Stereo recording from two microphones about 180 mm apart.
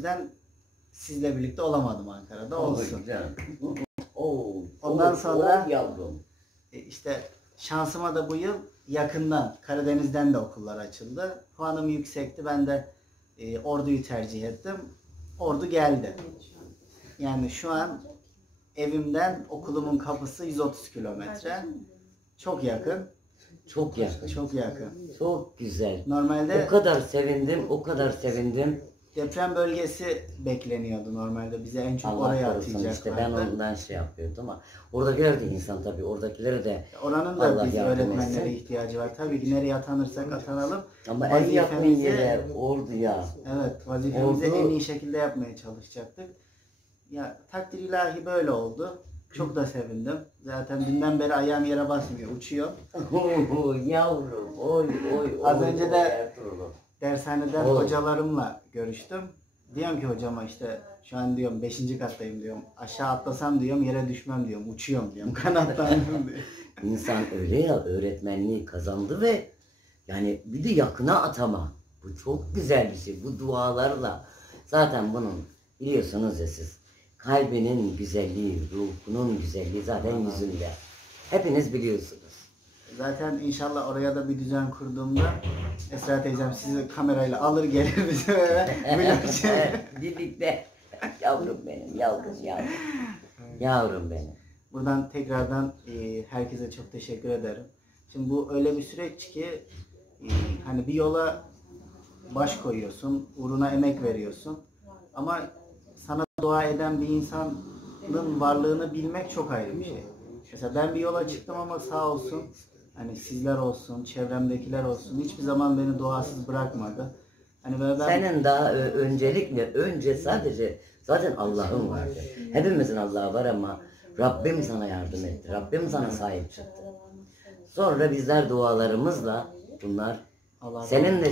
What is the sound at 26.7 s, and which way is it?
Speech, 25° right (ahead or behind).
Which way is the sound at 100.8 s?
10° left (ahead or behind).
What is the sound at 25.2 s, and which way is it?
Speech, 30° right (ahead or behind).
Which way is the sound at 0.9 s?
Centre (ahead or behind).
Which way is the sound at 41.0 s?
15° right (ahead or behind).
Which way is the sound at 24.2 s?
Centre (ahead or behind).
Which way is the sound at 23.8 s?
20° right (ahead or behind).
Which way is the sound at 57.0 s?
10° left (ahead or behind).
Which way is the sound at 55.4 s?
5° right (ahead or behind).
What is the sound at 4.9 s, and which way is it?
Speech, 15° right (ahead or behind).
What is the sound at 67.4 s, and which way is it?
Speech, 20° right (ahead or behind).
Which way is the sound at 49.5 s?
10° left (ahead or behind).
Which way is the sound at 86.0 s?
10° left (ahead or behind).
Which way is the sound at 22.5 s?
5° right (ahead or behind).